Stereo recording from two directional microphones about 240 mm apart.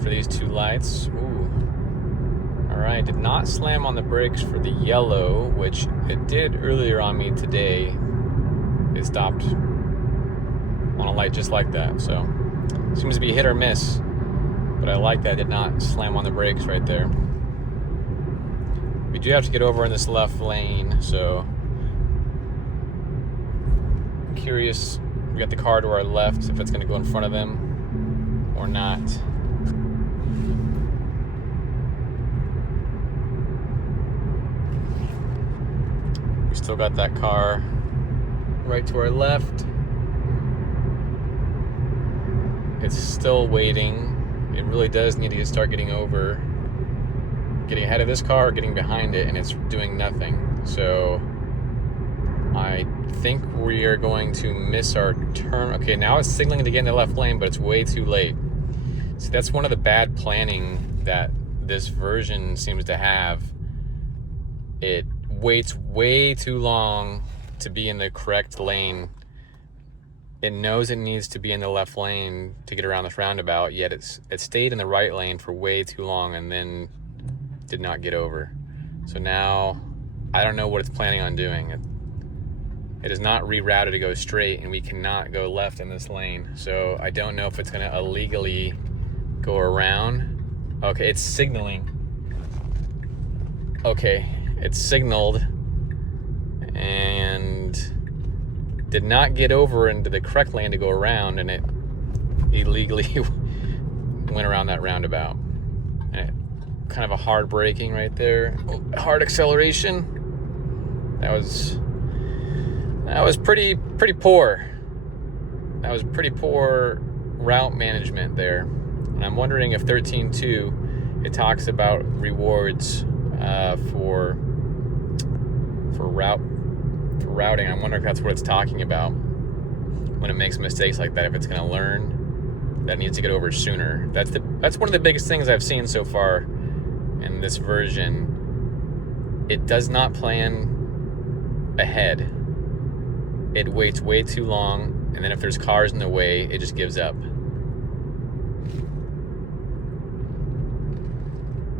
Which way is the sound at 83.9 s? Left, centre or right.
Right.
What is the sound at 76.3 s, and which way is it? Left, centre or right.
Speech, right.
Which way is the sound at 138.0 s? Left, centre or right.
Right.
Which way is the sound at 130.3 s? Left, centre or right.
Right.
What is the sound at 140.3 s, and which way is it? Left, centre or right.
Speech, right.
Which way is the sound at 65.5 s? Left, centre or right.
Right.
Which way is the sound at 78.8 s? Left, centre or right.
Right.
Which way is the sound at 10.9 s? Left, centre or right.
Right.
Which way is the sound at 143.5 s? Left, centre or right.
Right.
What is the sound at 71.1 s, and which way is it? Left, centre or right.
Speech, right.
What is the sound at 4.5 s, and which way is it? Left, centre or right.
Speech, right.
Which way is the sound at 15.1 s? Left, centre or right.
Right.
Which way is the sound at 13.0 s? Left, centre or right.
Right.